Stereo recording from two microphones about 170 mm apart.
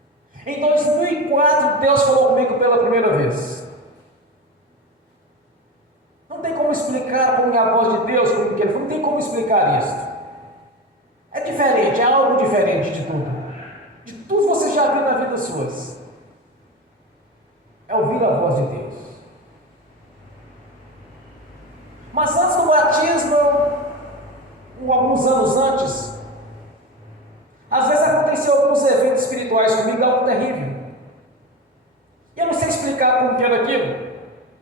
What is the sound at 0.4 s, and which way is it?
Speech, 55° right (ahead or behind).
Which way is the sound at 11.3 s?
55° right (ahead or behind).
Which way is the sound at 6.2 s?
55° right (ahead or behind).